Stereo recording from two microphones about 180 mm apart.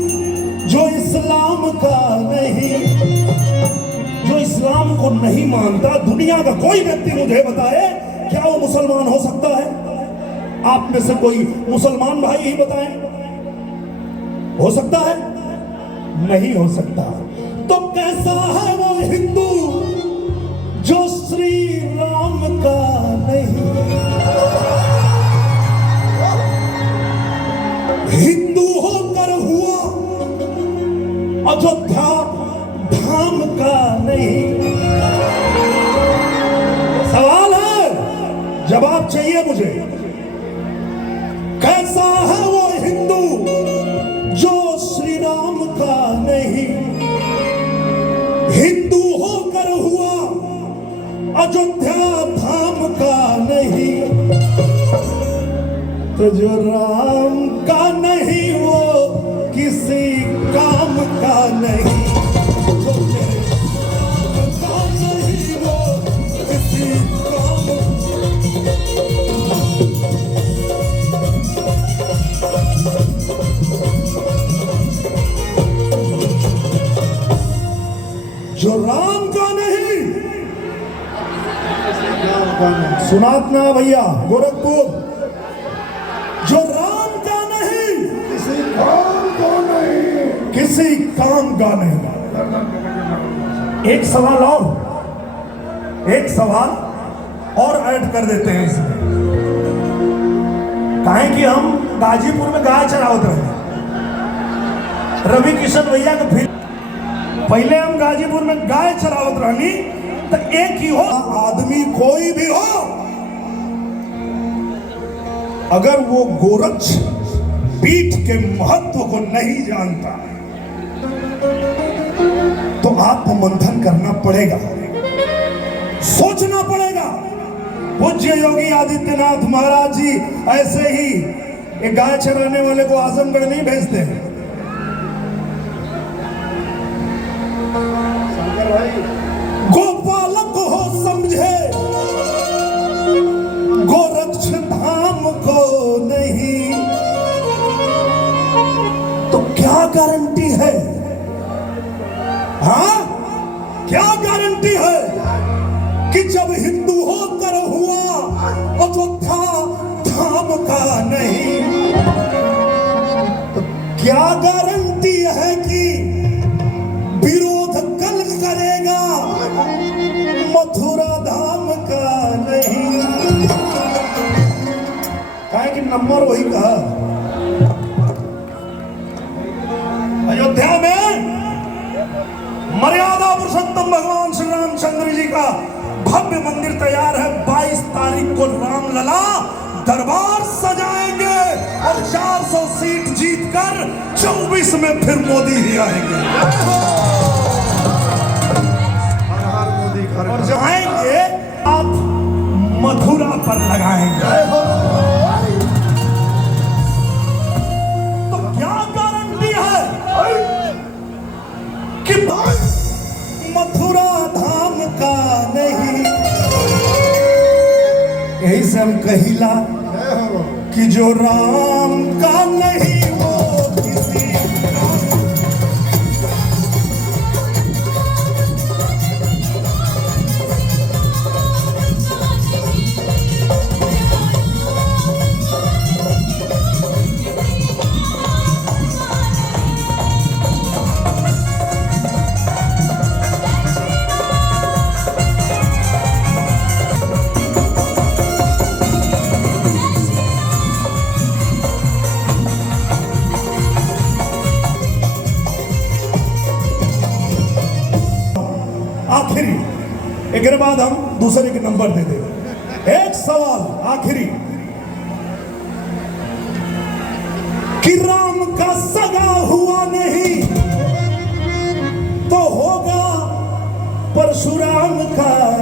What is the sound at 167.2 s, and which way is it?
Music, 75° left (ahead or behind).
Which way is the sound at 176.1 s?
75° left (ahead or behind).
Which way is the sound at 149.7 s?
90° left.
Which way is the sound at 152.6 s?
90° left.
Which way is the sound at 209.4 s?
10° right (ahead or behind).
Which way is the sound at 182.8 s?
20° left (ahead or behind).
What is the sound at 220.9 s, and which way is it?
Music, 80° left.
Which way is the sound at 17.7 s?
40° left (ahead or behind).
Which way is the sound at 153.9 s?
90° left.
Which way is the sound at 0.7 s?
40° left (ahead or behind).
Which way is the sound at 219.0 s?
90° left.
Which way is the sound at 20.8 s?
40° left (ahead or behind).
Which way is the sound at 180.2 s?
65° left (ahead or behind).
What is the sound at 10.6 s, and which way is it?
Music, 40° left (ahead or behind).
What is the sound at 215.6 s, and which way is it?
Music, 85° left.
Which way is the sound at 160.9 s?
90° left.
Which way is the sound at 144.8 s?
90° left.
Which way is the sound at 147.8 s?
40° left (ahead or behind).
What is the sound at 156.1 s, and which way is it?
Music, 90° left.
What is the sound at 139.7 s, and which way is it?
Music, 90° left.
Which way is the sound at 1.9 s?
40° left (ahead or behind).